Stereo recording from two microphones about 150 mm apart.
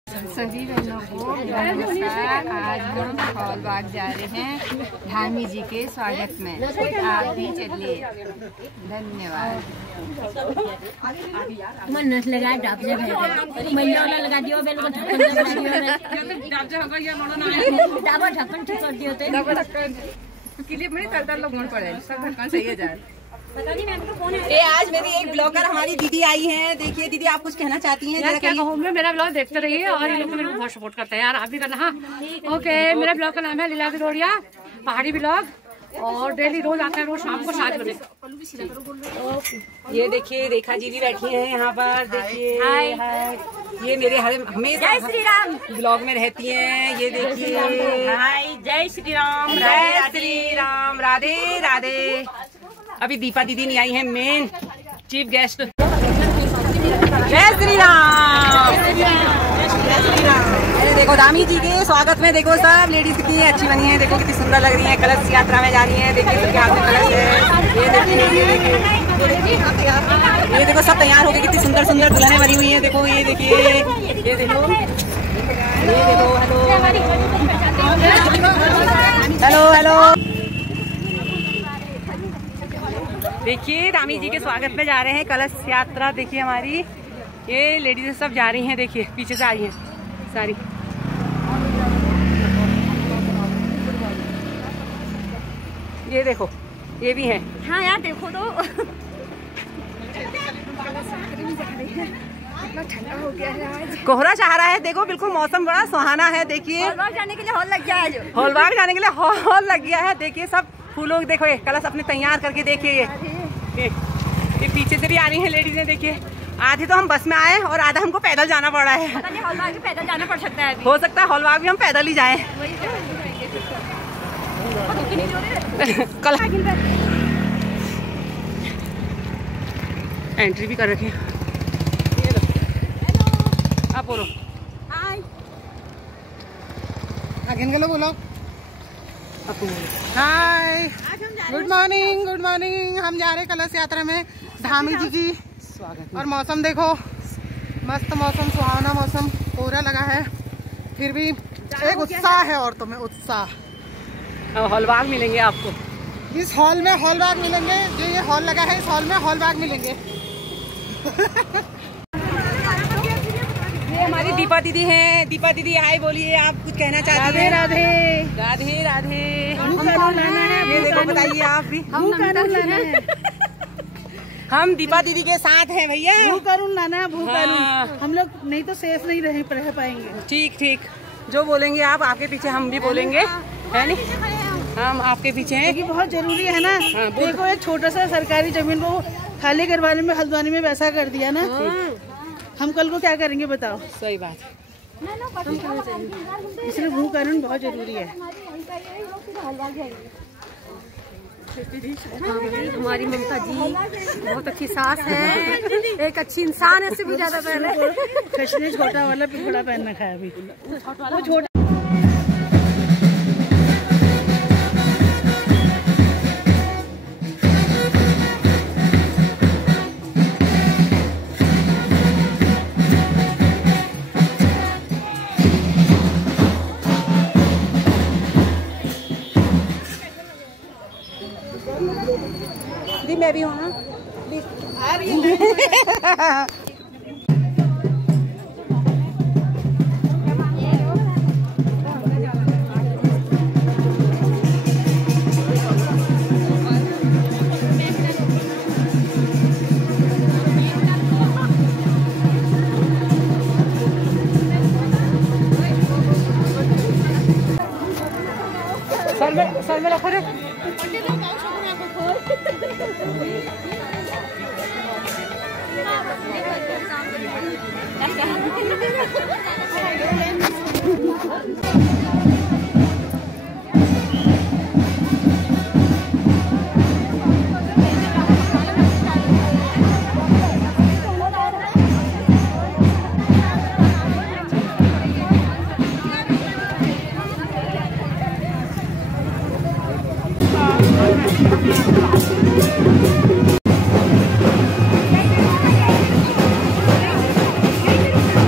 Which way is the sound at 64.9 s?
5° right (ahead or behind).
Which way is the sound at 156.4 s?
90° right.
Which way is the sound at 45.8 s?
30° right (ahead or behind).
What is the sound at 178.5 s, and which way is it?
A woman's voice, 55° left (ahead or behind).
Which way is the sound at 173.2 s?
65° right (ahead or behind).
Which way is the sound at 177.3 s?
45° right (ahead or behind).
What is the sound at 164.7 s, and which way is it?
Speech, 30° right (ahead or behind).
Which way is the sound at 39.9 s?
30° right (ahead or behind).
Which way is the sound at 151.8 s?
20° right (ahead or behind).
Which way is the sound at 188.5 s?
15° right (ahead or behind).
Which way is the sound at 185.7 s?
15° left (ahead or behind).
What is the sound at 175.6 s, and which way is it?
Speech, 55° right (ahead or behind).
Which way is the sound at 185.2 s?
75° right (ahead or behind).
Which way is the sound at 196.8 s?
90° left.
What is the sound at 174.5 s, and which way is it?
Speech, 15° right (ahead or behind).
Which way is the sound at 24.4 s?
30° right (ahead or behind).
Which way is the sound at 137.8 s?
55° right (ahead or behind).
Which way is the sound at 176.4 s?
25° left (ahead or behind).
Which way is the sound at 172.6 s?
40° right (ahead or behind).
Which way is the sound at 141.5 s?
30° right (ahead or behind).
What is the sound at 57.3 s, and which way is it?
Speech, 5° right (ahead or behind).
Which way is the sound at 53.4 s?
5° left (ahead or behind).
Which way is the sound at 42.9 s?
40° right (ahead or behind).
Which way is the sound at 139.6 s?
5° left (ahead or behind).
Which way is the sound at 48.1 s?
15° right (ahead or behind).